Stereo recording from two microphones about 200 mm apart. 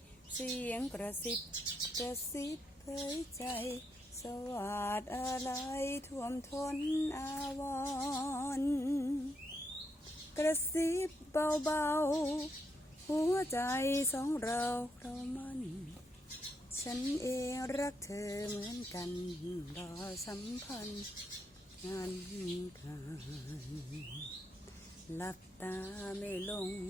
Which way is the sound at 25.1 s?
10° left (ahead or behind).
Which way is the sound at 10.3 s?
15° left (ahead or behind).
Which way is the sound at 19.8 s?
15° left (ahead or behind).